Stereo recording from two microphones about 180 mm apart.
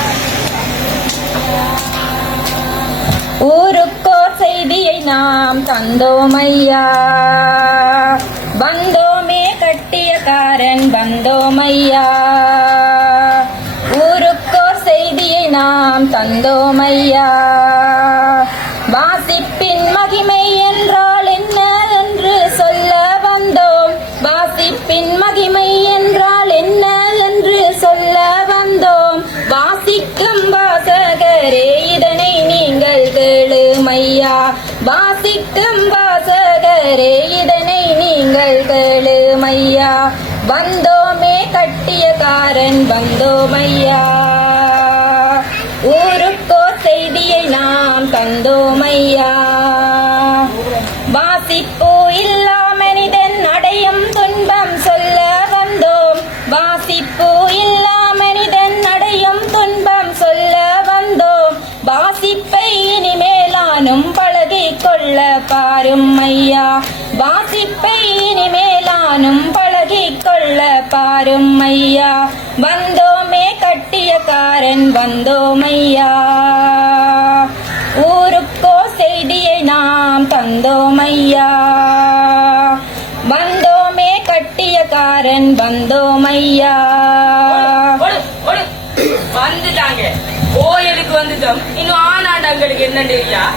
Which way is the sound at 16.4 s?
25° left (ahead or behind).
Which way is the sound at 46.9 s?
35° left (ahead or behind).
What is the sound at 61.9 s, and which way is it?
Child singing, 30° left (ahead or behind).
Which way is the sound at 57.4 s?
35° left (ahead or behind).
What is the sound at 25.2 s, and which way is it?
Child singing, 25° left (ahead or behind).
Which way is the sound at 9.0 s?
40° left (ahead or behind).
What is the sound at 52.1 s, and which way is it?
Child singing, 35° left (ahead or behind).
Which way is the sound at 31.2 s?
30° left (ahead or behind).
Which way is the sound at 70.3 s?
35° left (ahead or behind).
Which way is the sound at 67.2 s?
30° left (ahead or behind).